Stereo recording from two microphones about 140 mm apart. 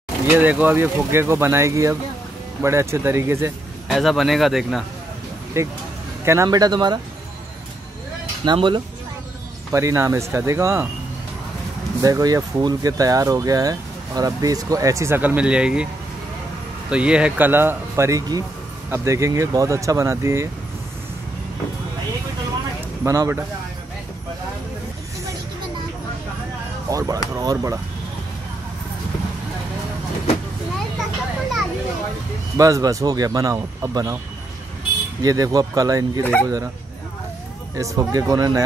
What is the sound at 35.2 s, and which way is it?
Speech, 25° right (ahead or behind).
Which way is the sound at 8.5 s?
35° right (ahead or behind).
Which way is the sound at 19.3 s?
20° right (ahead or behind).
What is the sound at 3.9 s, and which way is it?
A man's voice, centre (ahead or behind).